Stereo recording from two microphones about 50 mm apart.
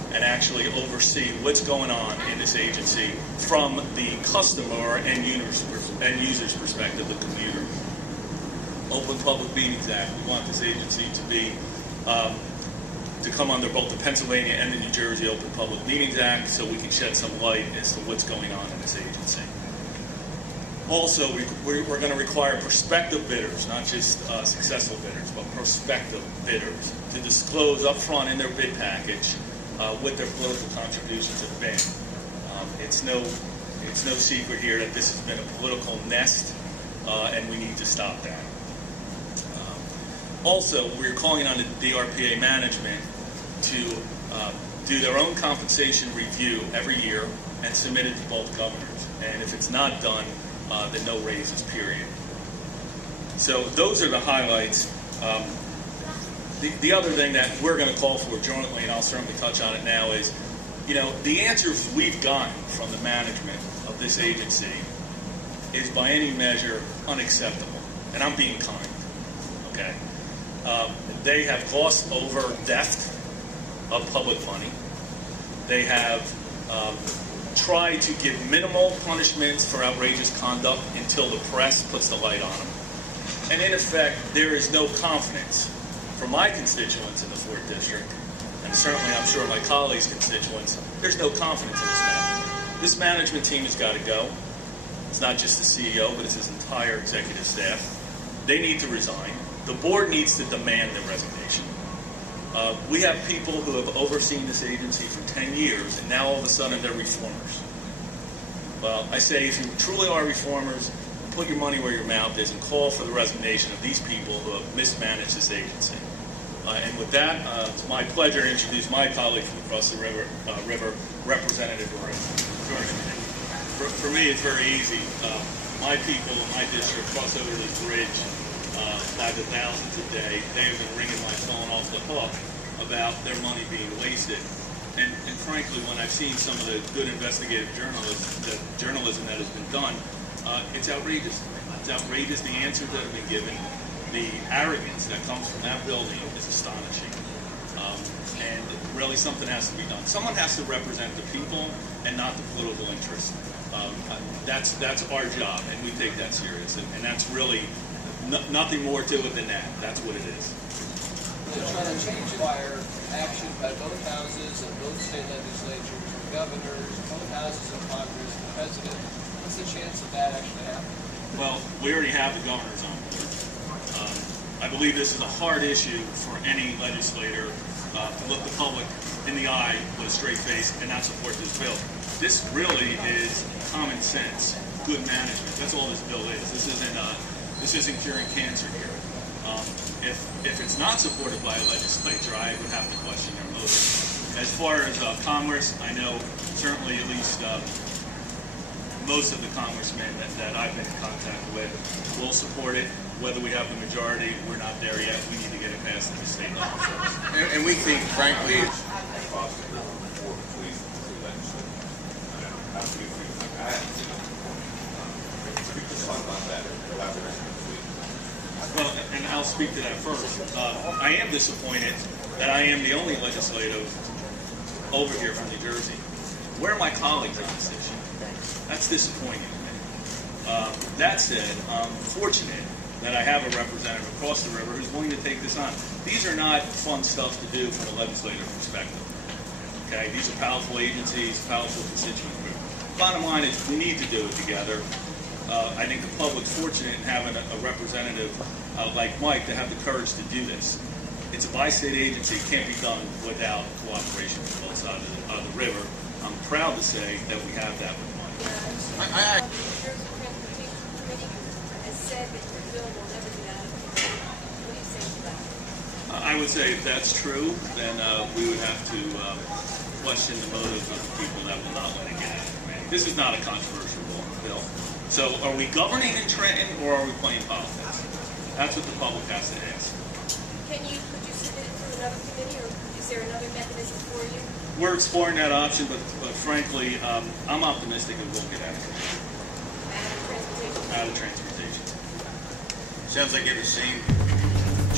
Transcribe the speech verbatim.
and actually oversee what's going on in this agency from the customer and user's perspective, the commuter. Open Public Meetings Act, we want this agency to be um, to come under both the Pennsylvania and the New Jersey Open Public Meetings Act, so we can shed some light as to what's going on in this agency. Also, we, we're going to require prospective bidders, not just uh, successful bidders, but prospective bidders, to disclose up front in their bid package uh, what their political contributions have been. Um, it's no, it's no secret here that this has been a political nest, uh, and we need to stop that. Um, also, we're calling on the D R P A management to uh, do their own compensation review every year and submit it to both governors. And if it's not done, uh, then no raises, period. So those are the highlights. Um, the, the other thing that we're going to call for jointly, and I'll certainly touch on it now, is, you know, the answers we've gotten from the management of this agency is by any measure unacceptable. And I'm being kind, okay? Um, they have glossed over theft of public money. They have um, tried to give minimal punishments for outrageous conduct until the press puts the light on them. And in effect, there is no confidence for my constituents in the fourth District, and certainly I'm sure my colleagues' constituents, there's no confidence in this management. This management team has got to go. It's not just the C E O, but it's his entire executive staff. They need to resign. The board needs to demand their resignation. Uh, we have people who have overseen this agency for ten years, and now all of a sudden they're reformers. Well, I say if you truly are reformers, put your money where your mouth is and call for the resignation of these people who have mismanaged this agency. Uh, and with that, uh, it's my pleasure to introduce my colleague from across the river, uh, river Representative George. For, for me, it's very easy. Uh, my people in my district cross over this bridge Uh, by the thousands a day. They have been ringing my phone off the hook about their money being wasted. And, and frankly, when I've seen some of the good investigative journalism that, journalism that has been done, uh, it's outrageous. It's outrageous. The answers that have been given, the arrogance that comes from that building is astonishing. Um, and really something has to be done. Someone has to represent the people and not the political interest. Um, that's, that's our job, and we take that serious. And, and that's really No, nothing more to it than that. That's what it is. To try to change require action by both houses and both state legislatures, governors, both houses of Congress, the president. What's the chance of that actually happening? Well, we already have the governors on board. Um, I believe this is a hard issue for any legislator uh, to look the public in the eye with a straight face and not support this bill. This really is common sense, good management. That's all this bill is. This isn't a This isn't curing cancer here. Um, if, if it's not supported by a legislature, I would have to question their motive. As far as uh, Congress, I know certainly at least uh, most of the congressmen that, that I've been in contact with will support it. Whether we have the majority, we're not there yet. We need to get it passed at the state level first. And, and we think, frankly, it's possible for the police to legislate. How do you think like that? Speak to us about that. Well, and I'll speak to that first. Uh, I am disappointed that I am the only legislative over here from New Jersey. Where are my colleagues on this issue? That's disappointing to me. Uh, that said, I'm fortunate that I have a representative across the river who's willing to take this on. These are not fun stuff to do from a legislative perspective. Okay, these are powerful agencies, powerful constituent groups. Bottom line is we need to do it together. Uh, I think the public's fortunate in having a, a representative uh, like Mike to have the courage to do this. It's a bi-state agency. It can't be done without cooperation from both sides of the, of the river. I'm proud to say that we have that with Mike. I, I, I, I would say if that's true, then uh, we would have to uh, question the motives of the people that will not let it get out. This is not a controversial bill. So are we governing in Trenton or are we playing politics? That's what the public has to ask. Can you, could you submit it to another committee or is there another mechanism for you? We're exploring that option, but, but frankly, um, I'm optimistic it will get out of committee. Out of transportation. Out of transportation. Sounds like you're the same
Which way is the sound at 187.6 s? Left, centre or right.
Right.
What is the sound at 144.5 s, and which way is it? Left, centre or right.
Speech, right.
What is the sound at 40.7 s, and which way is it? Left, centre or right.
A man's voice, right.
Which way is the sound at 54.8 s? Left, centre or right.
Right.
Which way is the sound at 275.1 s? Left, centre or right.
Right.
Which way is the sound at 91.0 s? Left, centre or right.
Right.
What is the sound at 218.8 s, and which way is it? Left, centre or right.
A man's voice, right.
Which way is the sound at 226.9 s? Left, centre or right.
Right.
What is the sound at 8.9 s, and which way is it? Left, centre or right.
Speech, right.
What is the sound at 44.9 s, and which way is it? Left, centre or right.
A man's voice, right.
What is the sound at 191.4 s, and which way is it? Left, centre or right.
Speech, right.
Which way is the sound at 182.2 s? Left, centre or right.
Right.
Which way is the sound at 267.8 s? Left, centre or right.
Right.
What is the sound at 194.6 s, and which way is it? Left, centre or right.
Speech, right.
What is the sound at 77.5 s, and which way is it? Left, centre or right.
A man's voice, right.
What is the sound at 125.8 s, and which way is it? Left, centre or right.
Speech, right.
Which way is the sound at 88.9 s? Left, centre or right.
Right.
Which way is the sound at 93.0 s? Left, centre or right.
Right.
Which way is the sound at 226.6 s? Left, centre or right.
Right.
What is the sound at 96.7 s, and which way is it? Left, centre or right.
A man's voice, right.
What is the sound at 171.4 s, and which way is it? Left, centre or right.
Speech, right.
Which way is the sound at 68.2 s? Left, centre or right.
Right.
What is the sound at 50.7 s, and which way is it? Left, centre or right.
Speech, right.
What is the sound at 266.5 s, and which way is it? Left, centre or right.
Speech, right.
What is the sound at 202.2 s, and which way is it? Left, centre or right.
Speech, right.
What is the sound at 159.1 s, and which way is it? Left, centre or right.
Speech, right.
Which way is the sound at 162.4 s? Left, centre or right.
Left.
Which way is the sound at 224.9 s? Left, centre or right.
Right.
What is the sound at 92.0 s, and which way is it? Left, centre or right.
Vehicle, right.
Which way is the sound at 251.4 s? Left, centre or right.
Right.